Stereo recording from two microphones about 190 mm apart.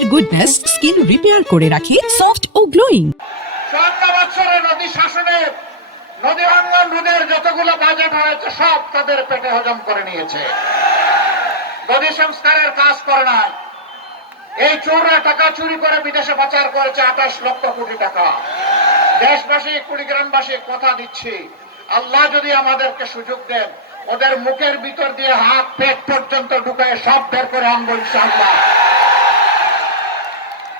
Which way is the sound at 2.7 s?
10° right (ahead or behind).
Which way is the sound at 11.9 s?
55° right (ahead or behind).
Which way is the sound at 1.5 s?
10° right (ahead or behind).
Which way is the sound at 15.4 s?
55° right (ahead or behind).